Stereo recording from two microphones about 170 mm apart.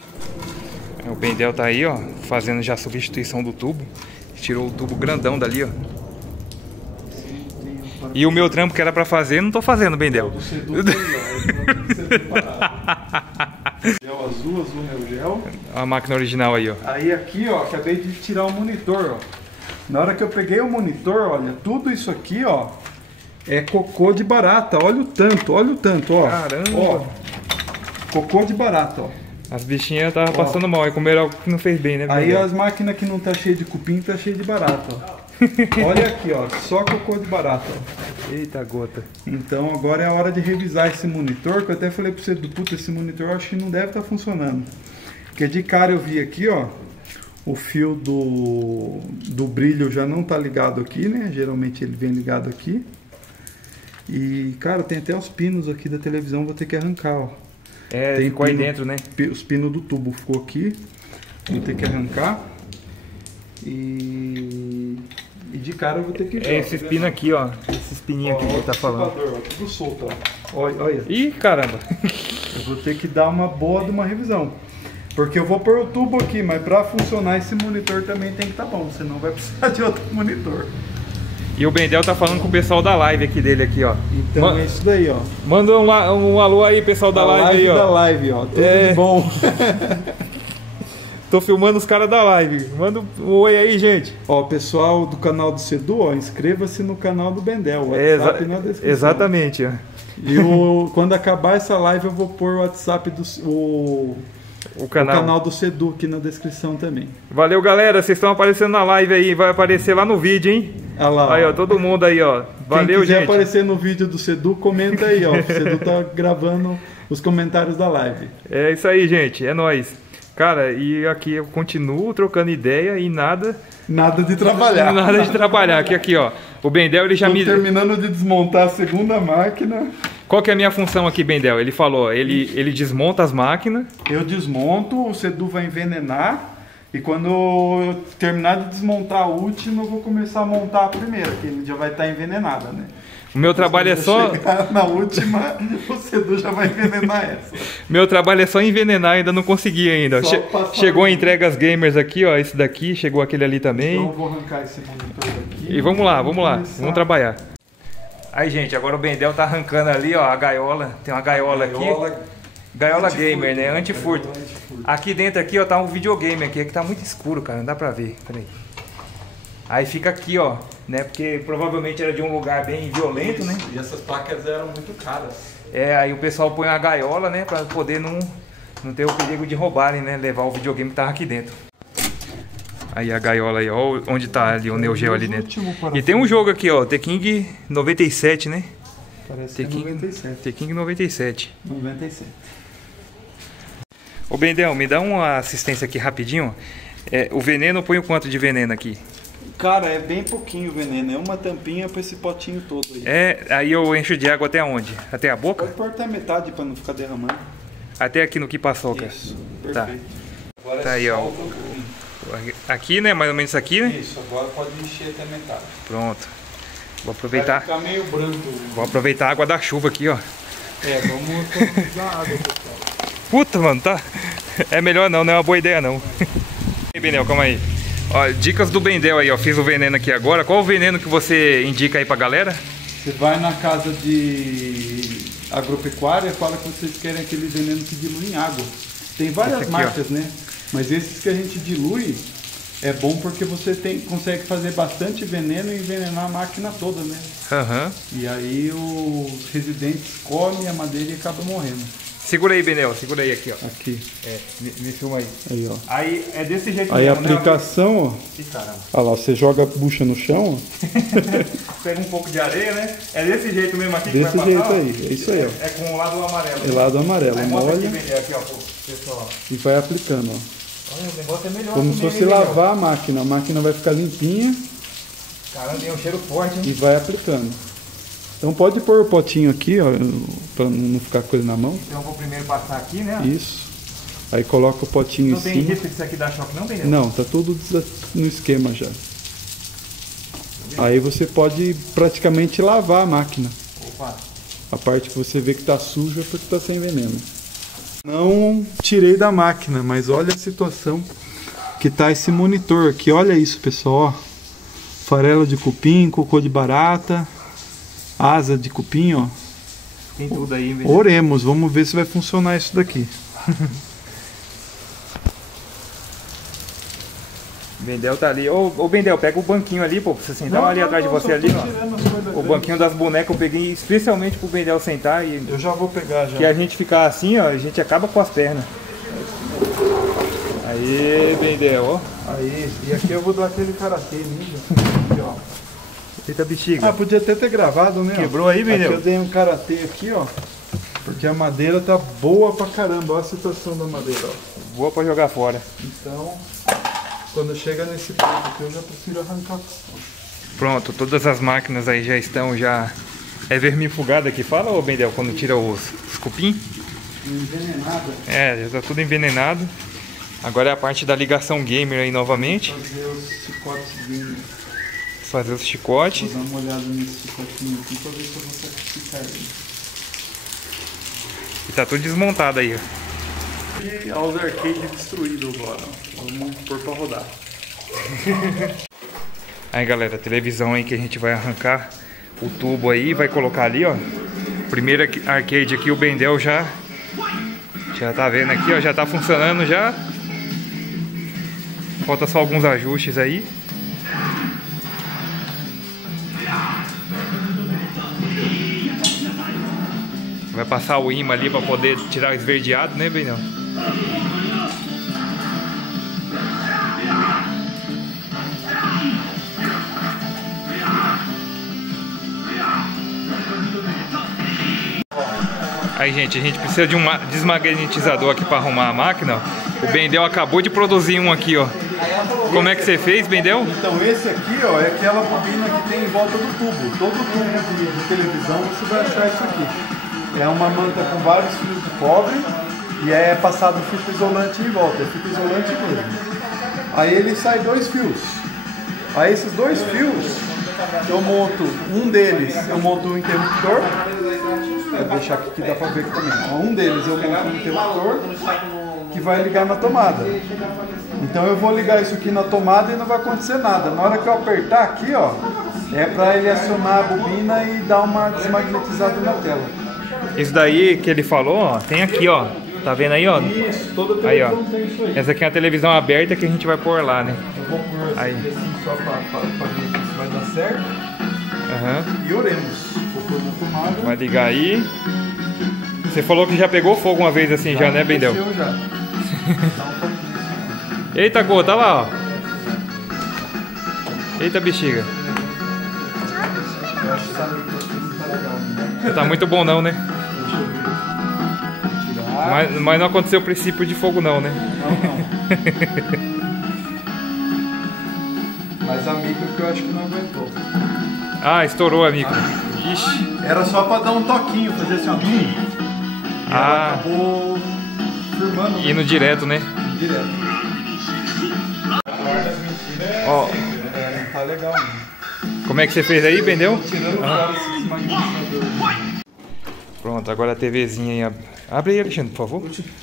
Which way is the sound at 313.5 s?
20° left (ahead or behind).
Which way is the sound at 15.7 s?
5° right (ahead or behind).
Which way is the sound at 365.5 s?
Centre (ahead or behind).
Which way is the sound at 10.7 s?
5° right (ahead or behind).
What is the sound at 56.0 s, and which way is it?
Speech, 80° right.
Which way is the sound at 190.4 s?
Centre (ahead or behind).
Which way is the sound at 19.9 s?
35° right (ahead or behind).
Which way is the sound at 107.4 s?
10° right (ahead or behind).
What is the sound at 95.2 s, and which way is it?
Speech, 45° left (ahead or behind).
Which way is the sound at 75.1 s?
55° right (ahead or behind).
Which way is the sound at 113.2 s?
50° left (ahead or behind).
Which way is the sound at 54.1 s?
70° right (ahead or behind).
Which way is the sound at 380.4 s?
Centre (ahead or behind).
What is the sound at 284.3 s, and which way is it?
Speech, 45° right (ahead or behind).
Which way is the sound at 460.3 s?
5° right (ahead or behind).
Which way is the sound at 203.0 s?
5° left (ahead or behind).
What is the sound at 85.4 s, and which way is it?
A man's voice, 30° right (ahead or behind).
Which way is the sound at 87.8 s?
30° left (ahead or behind).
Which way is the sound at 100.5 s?
55° left (ahead or behind).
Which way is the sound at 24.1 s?
55° right (ahead or behind).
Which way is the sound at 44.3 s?
65° right (ahead or behind).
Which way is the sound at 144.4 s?
10° right (ahead or behind).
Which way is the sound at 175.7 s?
20° left (ahead or behind).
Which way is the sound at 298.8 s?
35° right (ahead or behind).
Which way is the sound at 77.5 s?
25° right (ahead or behind).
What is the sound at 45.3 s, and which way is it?
Speech, 55° right (ahead or behind).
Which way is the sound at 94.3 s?
40° left (ahead or behind).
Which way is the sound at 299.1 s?
10° right (ahead or behind).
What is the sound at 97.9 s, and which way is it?
A man's voice, 20° right (ahead or behind).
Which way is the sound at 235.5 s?
5° right (ahead or behind).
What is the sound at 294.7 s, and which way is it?
Speech, 45° right (ahead or behind).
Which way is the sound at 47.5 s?
55° right (ahead or behind).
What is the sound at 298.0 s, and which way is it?
Speech, 50° right (ahead or behind).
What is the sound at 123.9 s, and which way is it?
A man's voice, 60° left (ahead or behind).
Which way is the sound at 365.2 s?
10° left (ahead or behind).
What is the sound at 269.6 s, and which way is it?
Speech, 35° right (ahead or behind).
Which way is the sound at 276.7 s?
35° right (ahead or behind).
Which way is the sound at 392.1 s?
10° right (ahead or behind).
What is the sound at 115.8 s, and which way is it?
Speech, 50° left (ahead or behind).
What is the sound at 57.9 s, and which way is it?
Speech, 15° left (ahead or behind).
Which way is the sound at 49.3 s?
65° right (ahead or behind).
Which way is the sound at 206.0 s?
45° right (ahead or behind).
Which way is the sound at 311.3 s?
5° left (ahead or behind).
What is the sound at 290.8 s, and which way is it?
Speech, 45° right (ahead or behind).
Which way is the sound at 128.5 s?
50° right (ahead or behind).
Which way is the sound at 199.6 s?
35° right (ahead or behind).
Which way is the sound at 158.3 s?
10° left (ahead or behind).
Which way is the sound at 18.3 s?
20° right (ahead or behind).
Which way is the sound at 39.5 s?
60° right (ahead or behind).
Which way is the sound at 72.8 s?
65° right (ahead or behind).